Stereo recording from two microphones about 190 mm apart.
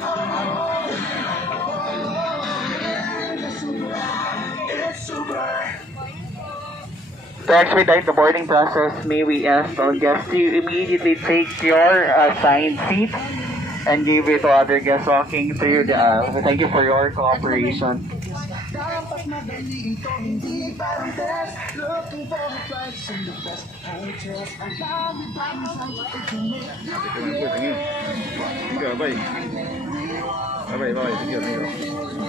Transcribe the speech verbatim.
To expedite the boarding process, may we ask all guests to immediately take your assigned seat and give it to other guests walking through the aisle. Thank you for your cooperation. Bye bye. Bye bye.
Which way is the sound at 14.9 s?
15° right (ahead or behind).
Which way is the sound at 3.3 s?
20° left (ahead or behind).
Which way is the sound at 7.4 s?
Centre (ahead or behind).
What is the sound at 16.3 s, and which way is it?
Speech, 25° right (ahead or behind).